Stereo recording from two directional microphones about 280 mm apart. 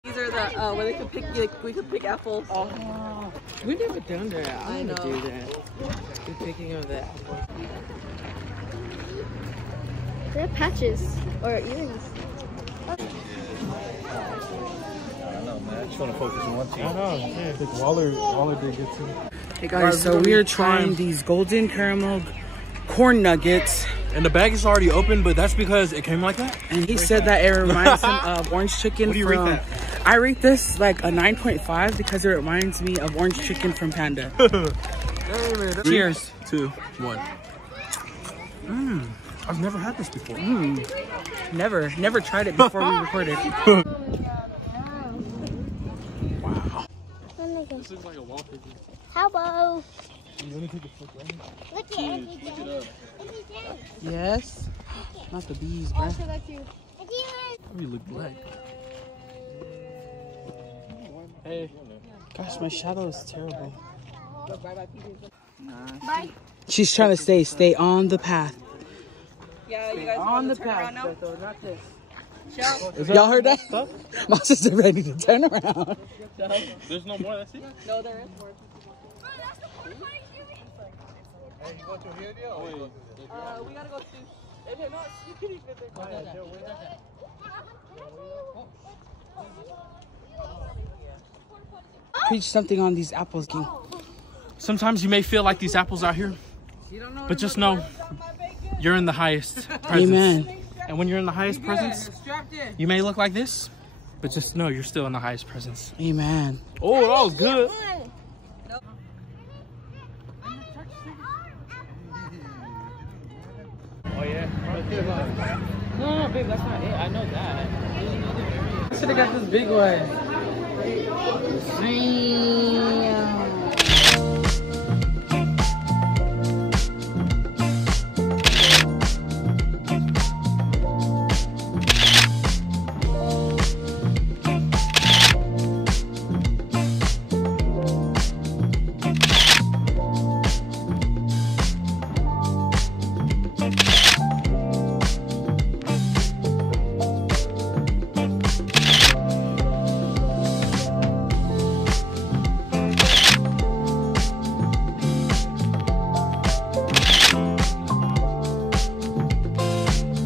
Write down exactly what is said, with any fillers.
These are the uh, where they could pick like we could pick apples. Oh, we've never done that. I, I know. Do that. We're picking of the apples. They have patches or earrings. I don't know, man. I just want to focus on one team. I know. Yeah. Like Waller, Waller did good too. Hey guys, so we are trying these golden caramel corn nuggets. And the bag is already open, but that's because it came like that? And he said that it reminds him of orange chicken. What do you from, rate that? I rate this like a nine point five because it reminds me of orange chicken from Panda. Hey, cheers. Two, one. Mmm. I've never had this before. Mmm. Never. Never tried it before we recorded. Wow. This looks like a wallpaper. Hello. You want to take a flip right? Look at it. Yes. Not the bees, bro. Also, that's you. You look black. Hey. Gosh, my shadow is terrible. Bye. She's trying to say, stay on the path. Yeah, you guys on the path. So not this. Y'all heard that? My sister ready to turn around. There's no more, that's it? No, there is more. Hey, you want to hear it? Oh, wait. Uh, we gotta go to... Okay, no, you can even there. Oh, yeah, Joe, where's that? Preach something on these apples, King. Sometimes you may feel like these apples out here, but just know you're in the highest presence. Amen. And when you're in the highest presence, you may look like this, but just know you're still in the highest presence. Amen. Oh, that was good. Oh yeah. No, no, babe, that's not it. I know that. I should have got this big one.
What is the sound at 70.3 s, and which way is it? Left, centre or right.
A man's voice, centre.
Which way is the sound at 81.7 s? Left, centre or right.
Centre.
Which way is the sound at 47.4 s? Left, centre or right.
Left.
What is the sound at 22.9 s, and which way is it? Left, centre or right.
Speech, centre.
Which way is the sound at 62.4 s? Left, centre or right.
Centre.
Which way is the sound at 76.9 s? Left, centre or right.
Right.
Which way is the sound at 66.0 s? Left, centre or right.
Centre.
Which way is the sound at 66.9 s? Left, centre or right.
Centre.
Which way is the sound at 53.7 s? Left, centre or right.
Centre.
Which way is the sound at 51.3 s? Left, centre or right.
Left.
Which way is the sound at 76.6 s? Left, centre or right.
Centre.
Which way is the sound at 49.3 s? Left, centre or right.
Left.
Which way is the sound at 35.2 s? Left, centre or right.
Centre.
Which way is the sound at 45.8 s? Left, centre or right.
Centre.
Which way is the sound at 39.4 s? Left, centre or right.
Centre.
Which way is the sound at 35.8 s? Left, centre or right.
Centre.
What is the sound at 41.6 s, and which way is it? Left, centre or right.
Speech, centre.